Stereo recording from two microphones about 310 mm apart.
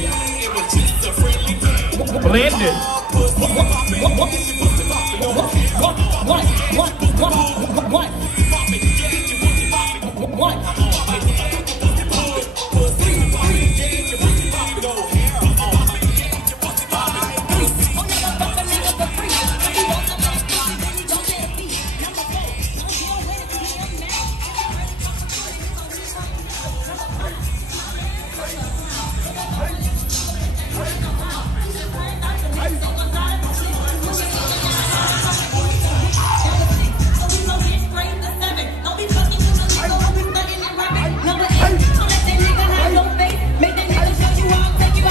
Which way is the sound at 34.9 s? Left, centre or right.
Centre.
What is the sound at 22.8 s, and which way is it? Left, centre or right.
Music, left.